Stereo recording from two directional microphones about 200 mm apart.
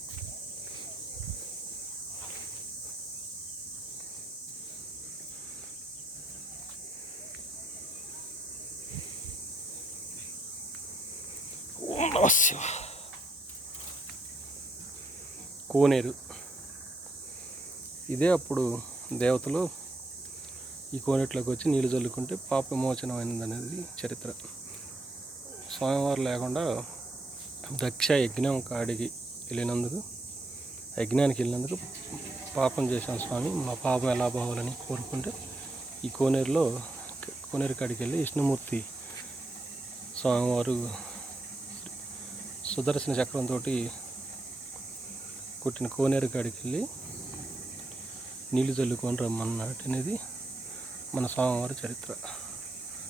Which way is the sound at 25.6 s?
Centre (ahead or behind).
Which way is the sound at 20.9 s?
5° left (ahead or behind).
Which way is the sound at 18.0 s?
5° left (ahead or behind).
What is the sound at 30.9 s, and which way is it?
Speech, 5° left (ahead or behind).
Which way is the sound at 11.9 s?
35° left (ahead or behind).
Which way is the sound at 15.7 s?
Centre (ahead or behind).